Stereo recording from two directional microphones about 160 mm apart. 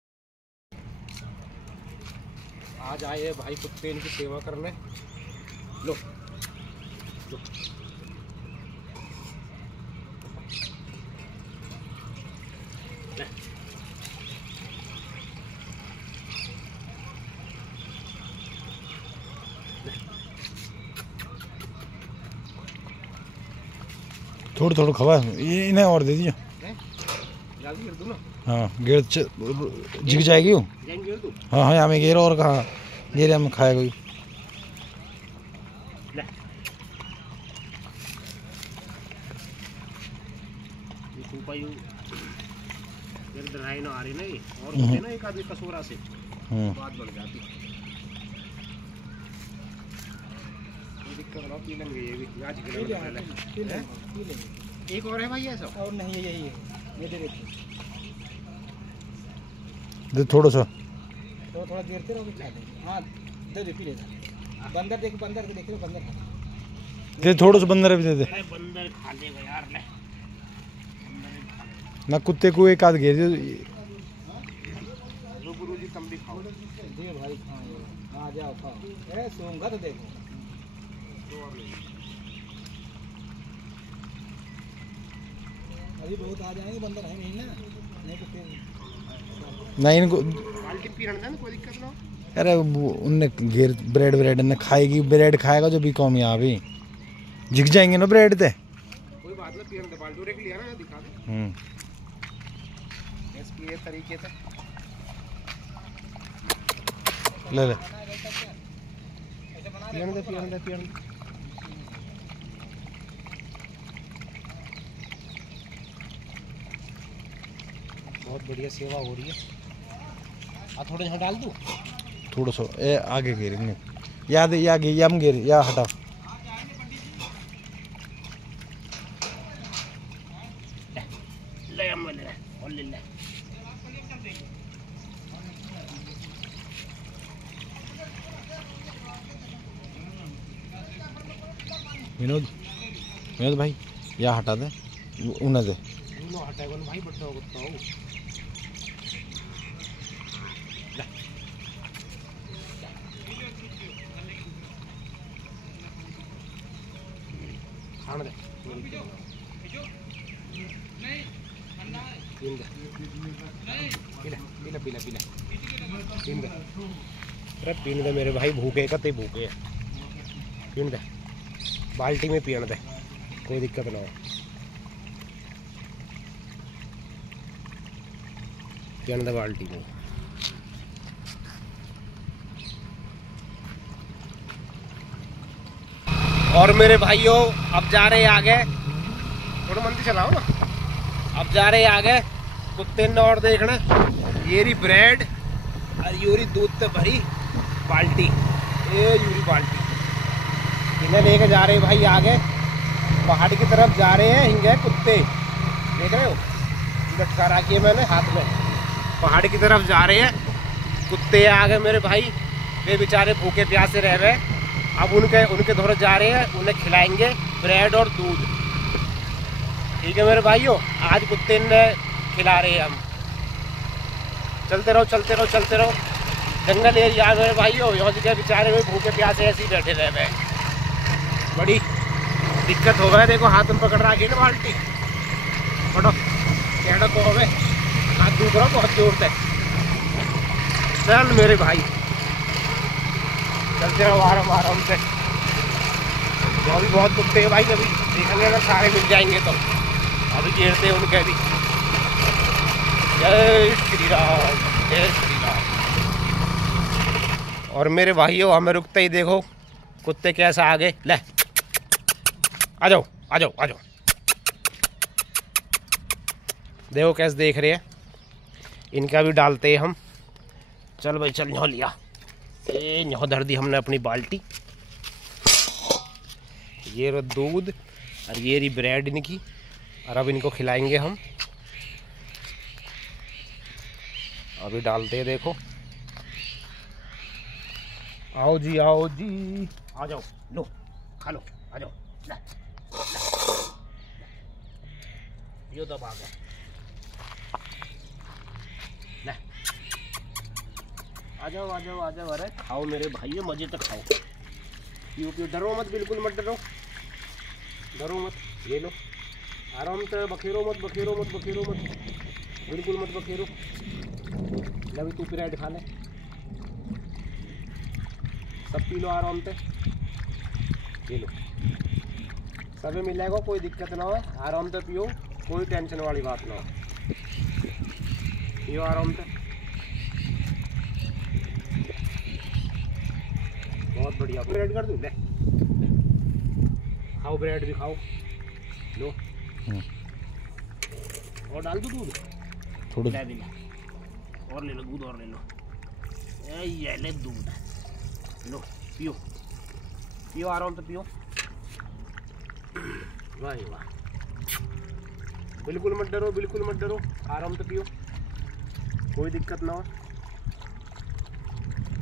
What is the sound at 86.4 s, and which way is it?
Speech, 40° right (ahead or behind).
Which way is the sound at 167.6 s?
65° left (ahead or behind).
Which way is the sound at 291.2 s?
25° right (ahead or behind).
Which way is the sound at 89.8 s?
30° left (ahead or behind).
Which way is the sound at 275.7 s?
40° left (ahead or behind).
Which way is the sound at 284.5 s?
15° left (ahead or behind).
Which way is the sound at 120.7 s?
60° left (ahead or behind).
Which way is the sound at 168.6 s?
50° left (ahead or behind).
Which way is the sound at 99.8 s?
10° left (ahead or behind).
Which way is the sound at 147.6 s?
75° left (ahead or behind).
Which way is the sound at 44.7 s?
30° left (ahead or behind).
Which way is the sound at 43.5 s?
5° left (ahead or behind).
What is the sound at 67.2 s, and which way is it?
A man's voice, 10° left (ahead or behind).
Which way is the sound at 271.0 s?
25° left (ahead or behind).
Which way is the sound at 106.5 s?
5° left (ahead or behind).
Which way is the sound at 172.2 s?
45° left (ahead or behind).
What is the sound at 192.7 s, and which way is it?
Speech, 5° right (ahead or behind).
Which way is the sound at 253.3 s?
Centre (ahead or behind).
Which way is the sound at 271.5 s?
25° left (ahead or behind).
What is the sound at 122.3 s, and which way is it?
Speech, 10° left (ahead or behind).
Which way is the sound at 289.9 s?
5° right (ahead or behind).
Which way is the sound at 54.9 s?
20° left (ahead or behind).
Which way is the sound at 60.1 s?
20° left (ahead or behind).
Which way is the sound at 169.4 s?
30° left (ahead or behind).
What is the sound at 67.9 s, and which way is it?
Speech, 10° left (ahead or behind).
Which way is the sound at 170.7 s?
25° left (ahead or behind).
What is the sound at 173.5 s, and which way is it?
Speech, 60° left (ahead or behind).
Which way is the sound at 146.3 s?
40° left (ahead or behind).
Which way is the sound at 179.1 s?
35° left (ahead or behind).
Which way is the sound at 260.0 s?
5° right (ahead or behind).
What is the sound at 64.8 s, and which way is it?
Speech, 40° right (ahead or behind).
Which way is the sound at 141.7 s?
20° left (ahead or behind).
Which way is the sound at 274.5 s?
45° left (ahead or behind).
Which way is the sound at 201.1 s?
20° right (ahead or behind).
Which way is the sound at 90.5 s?
15° left (ahead or behind).